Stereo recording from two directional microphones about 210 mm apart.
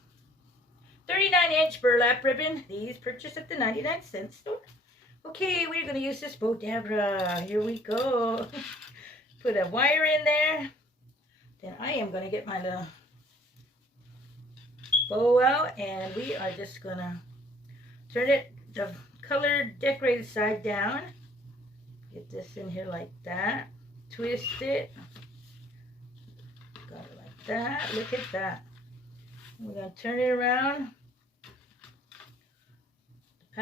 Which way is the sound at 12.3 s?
20° left (ahead or behind).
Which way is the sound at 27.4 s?
Centre (ahead or behind).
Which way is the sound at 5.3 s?
Centre (ahead or behind).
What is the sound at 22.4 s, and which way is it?
Speech, 5° left (ahead or behind).